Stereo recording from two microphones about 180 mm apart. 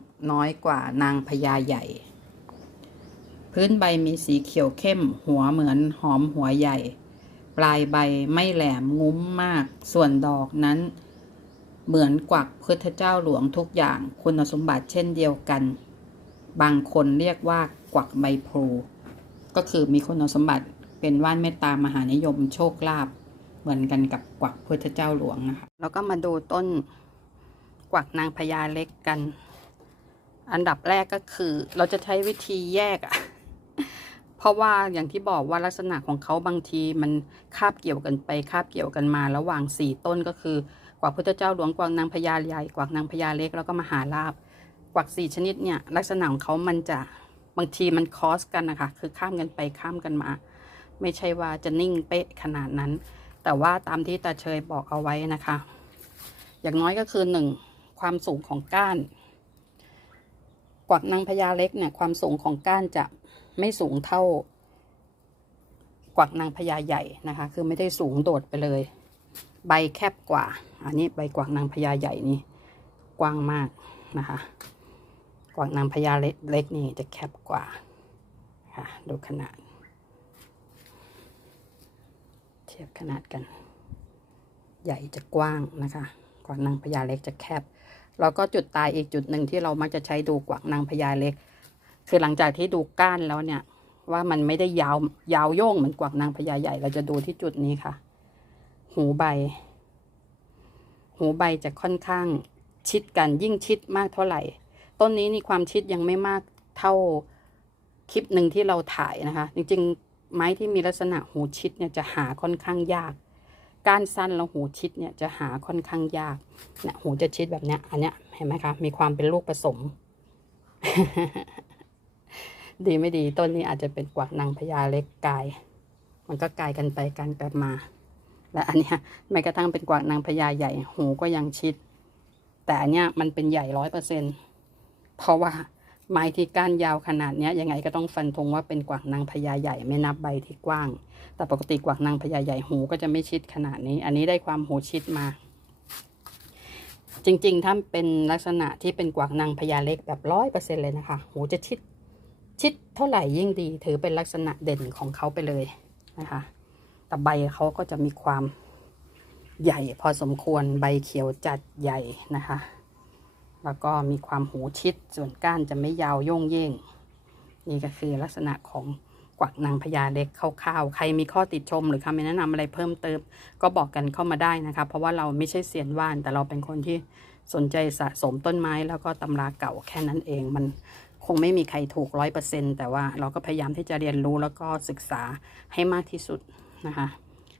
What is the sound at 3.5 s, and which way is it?
Speech, 35° left (ahead or behind).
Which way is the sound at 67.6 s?
15° right (ahead or behind).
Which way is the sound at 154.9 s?
5° right (ahead or behind).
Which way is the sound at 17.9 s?
35° left (ahead or behind).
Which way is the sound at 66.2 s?
25° right (ahead or behind).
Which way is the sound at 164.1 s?
15° right (ahead or behind).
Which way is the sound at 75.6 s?
5° right (ahead or behind).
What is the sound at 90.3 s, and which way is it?
Speech, centre (ahead or behind).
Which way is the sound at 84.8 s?
15° left (ahead or behind).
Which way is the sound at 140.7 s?
25° right (ahead or behind).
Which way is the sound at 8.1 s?
35° left (ahead or behind).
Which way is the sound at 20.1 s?
30° left (ahead or behind).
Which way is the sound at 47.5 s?
10° right (ahead or behind).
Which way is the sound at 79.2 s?
5° right (ahead or behind).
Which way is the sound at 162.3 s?
15° right (ahead or behind).